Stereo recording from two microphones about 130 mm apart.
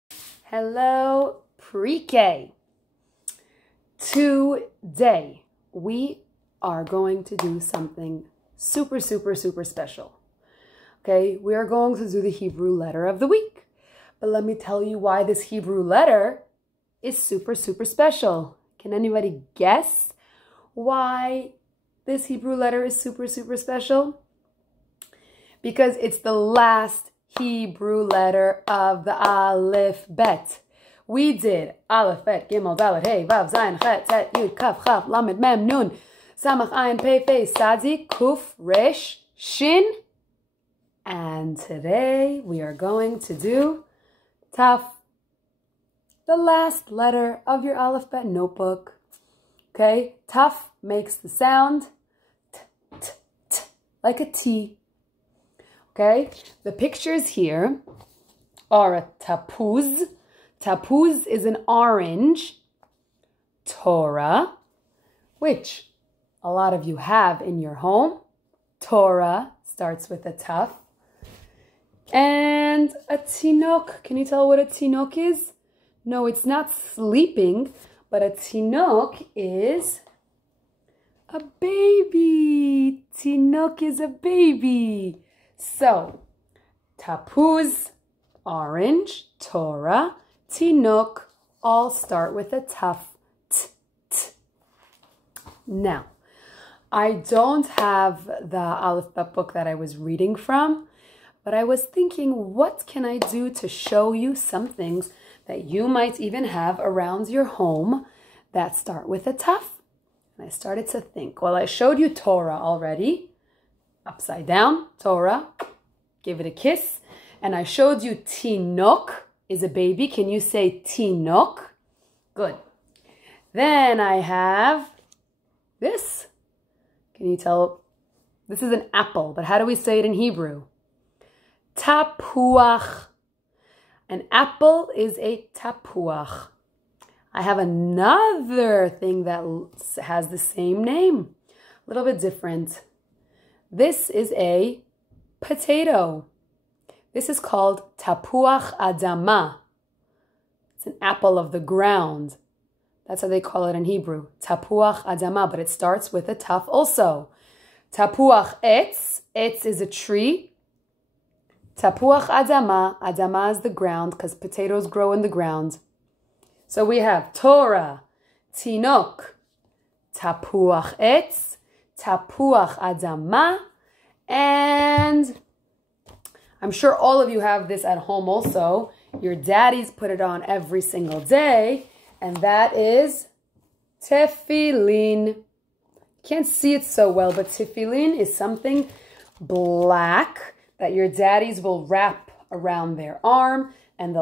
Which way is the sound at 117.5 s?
Centre (ahead or behind).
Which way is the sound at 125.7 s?
Centre (ahead or behind).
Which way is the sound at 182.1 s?
15° left (ahead or behind).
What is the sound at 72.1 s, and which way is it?
A woman's voice, 5° right (ahead or behind).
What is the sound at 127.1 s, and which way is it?
Speech, centre (ahead or behind).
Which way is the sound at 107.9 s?
5° left (ahead or behind).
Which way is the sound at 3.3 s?
5° left (ahead or behind).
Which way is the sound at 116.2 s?
Centre (ahead or behind).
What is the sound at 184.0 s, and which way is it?
Speech, centre (ahead or behind).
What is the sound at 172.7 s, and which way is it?
Speech, centre (ahead or behind).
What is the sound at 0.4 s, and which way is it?
Speech, centre (ahead or behind).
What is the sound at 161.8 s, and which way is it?
A woman's voice, centre (ahead or behind).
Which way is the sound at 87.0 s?
Centre (ahead or behind).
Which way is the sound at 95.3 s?
5° left (ahead or behind).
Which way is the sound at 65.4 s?
10° left (ahead or behind).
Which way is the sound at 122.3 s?
5° left (ahead or behind).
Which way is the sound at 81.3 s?
5° left (ahead or behind).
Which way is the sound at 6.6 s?
5° left (ahead or behind).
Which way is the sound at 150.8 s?
Centre (ahead or behind).